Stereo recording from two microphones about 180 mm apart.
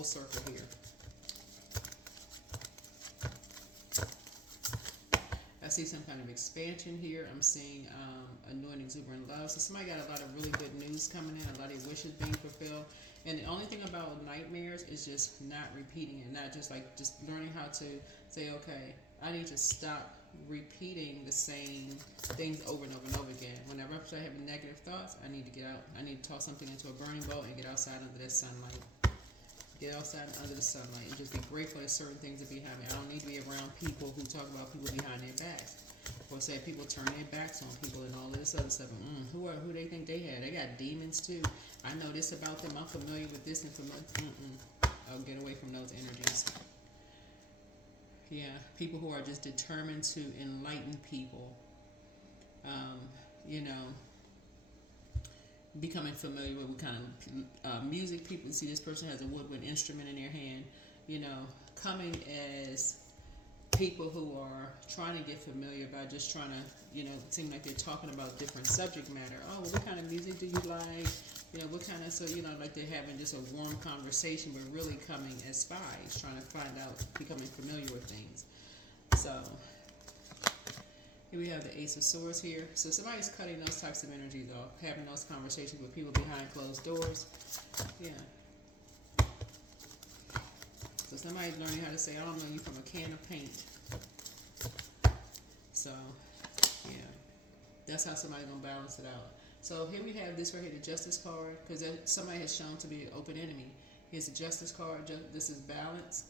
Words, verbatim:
circle here. I see some kind of expansion here. I'm seeing um, anointing, exuberant love. So somebody got a lot of really good news coming in, a lot of wishes being fulfilled. And the only thing about nightmares is just not repeating it, not just like just learning how to say, okay, I need to stop repeating the same things over and over and over again. Whenever I have negative thoughts, I need to get out. I need to toss something into a burning bowl and get outside under that sunlight. Get outside under the sunlight and just be grateful that certain things are behind me. I don't need to be around people who talk about people behind their backs. Or say people turn their backs on people and all this other stuff. Mm, who are who they think they had? They got demons too. I know this about them. I'm familiar with this and familiar. Mm-mm. I'll get away from those energies. Yeah, people who are just determined to enlighten people. Um, you know, becoming familiar with what kind of uh, music people see. This person has a woodwind instrument in their hand. You know, coming as people who are trying to get familiar by just trying to, you know, seem like they're talking about different subject matter. Oh, what kind of music do you like? You know, what kind of, so, you know, like they're having just a warm conversation, but really coming as spies, trying to find out, becoming familiar with things. So, here we have the Ace of Swords here. So somebody's cutting those types of energies off, having those conversations with people behind closed doors. Yeah. So somebody's learning how to say, I don't know you from a can of paint. So, yeah. That's how somebody's going to balance it out. So here we have this right here, the Justice card, because somebody has shown to be an open enemy. Here's the Justice card. This is balance.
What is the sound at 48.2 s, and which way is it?
Speech, 55° left (ahead or behind).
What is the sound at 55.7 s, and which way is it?
A man's voice, 55° left (ahead or behind).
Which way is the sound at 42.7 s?
55° left (ahead or behind).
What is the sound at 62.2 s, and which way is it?
A man's voice, 50° left (ahead or behind).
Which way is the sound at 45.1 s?
50° left (ahead or behind).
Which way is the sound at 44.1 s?
25° left (ahead or behind).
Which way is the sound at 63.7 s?
15° left (ahead or behind).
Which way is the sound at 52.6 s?
55° left (ahead or behind).